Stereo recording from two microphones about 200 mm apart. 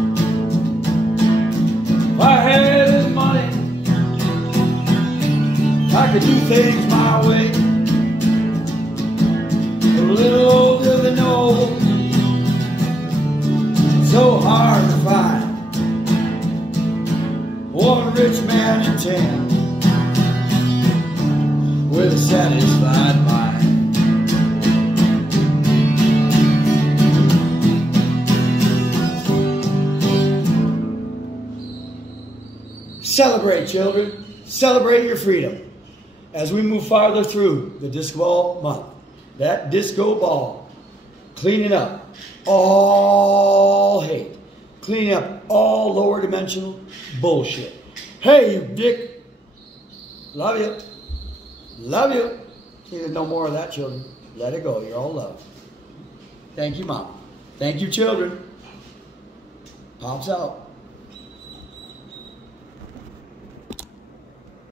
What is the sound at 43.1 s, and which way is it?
Mantra, 30° left (ahead or behind).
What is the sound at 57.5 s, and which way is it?
Speech, 25° left (ahead or behind).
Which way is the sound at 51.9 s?
25° left (ahead or behind).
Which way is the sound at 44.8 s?
25° left (ahead or behind).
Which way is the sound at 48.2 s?
25° left (ahead or behind).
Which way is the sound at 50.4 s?
30° left (ahead or behind).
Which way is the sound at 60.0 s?
20° left (ahead or behind).